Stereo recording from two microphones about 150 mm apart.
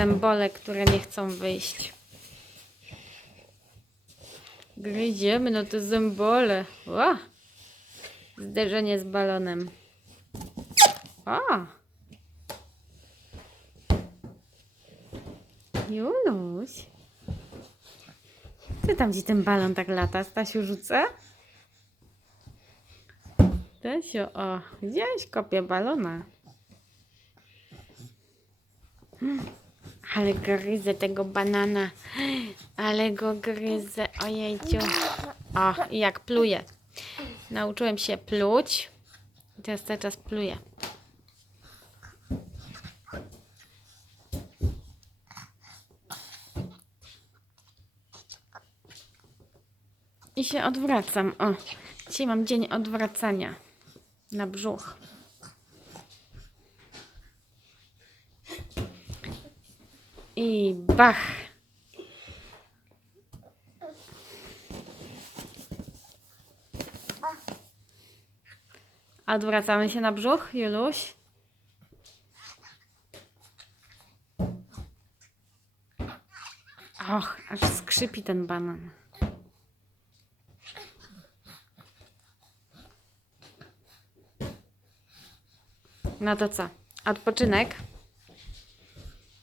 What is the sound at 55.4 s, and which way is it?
Dog, 25° right (ahead or behind).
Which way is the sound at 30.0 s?
10° right (ahead or behind).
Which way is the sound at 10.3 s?
40° right (ahead or behind).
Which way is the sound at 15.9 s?
15° right (ahead or behind).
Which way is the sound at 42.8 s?
20° right (ahead or behind).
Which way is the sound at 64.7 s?
45° right (ahead or behind).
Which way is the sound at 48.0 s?
15° right (ahead or behind).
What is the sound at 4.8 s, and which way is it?
Speech, 5° right (ahead or behind).